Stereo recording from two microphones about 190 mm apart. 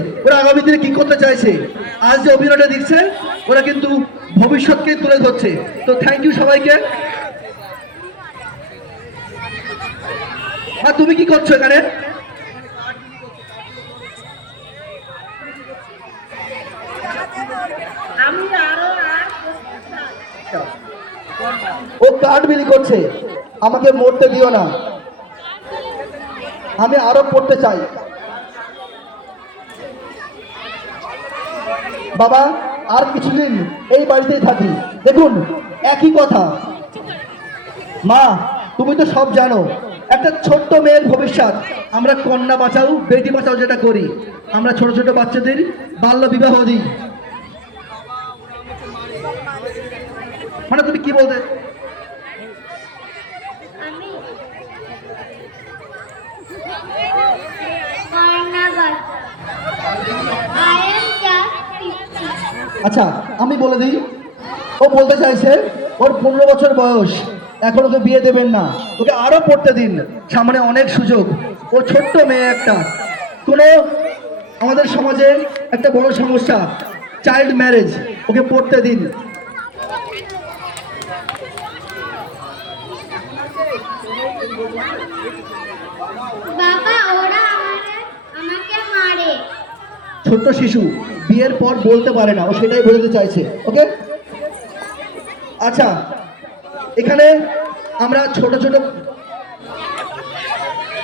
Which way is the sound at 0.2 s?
65° right (ahead or behind).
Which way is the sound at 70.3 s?
55° right (ahead or behind).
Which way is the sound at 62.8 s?
30° right (ahead or behind).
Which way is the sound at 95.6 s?
40° right (ahead or behind).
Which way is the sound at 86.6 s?
65° right (ahead or behind).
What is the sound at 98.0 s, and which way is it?
A man's voice, 60° right (ahead or behind).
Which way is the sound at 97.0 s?
50° right (ahead or behind).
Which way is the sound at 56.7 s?
55° right (ahead or behind).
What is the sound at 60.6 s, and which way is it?
Music, 30° right (ahead or behind).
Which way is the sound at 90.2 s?
60° right (ahead or behind).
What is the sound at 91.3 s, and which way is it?
A man's voice, 50° right (ahead or behind).